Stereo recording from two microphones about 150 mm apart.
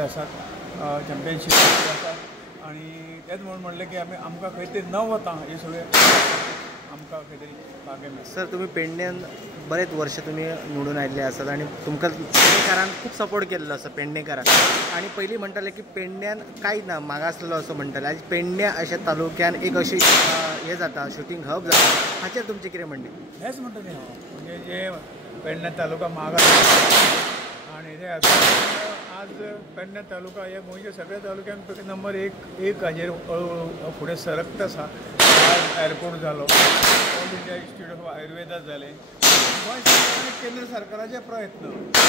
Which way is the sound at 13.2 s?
25° right (ahead or behind).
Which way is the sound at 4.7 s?
10° right (ahead or behind).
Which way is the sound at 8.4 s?
20° right (ahead or behind).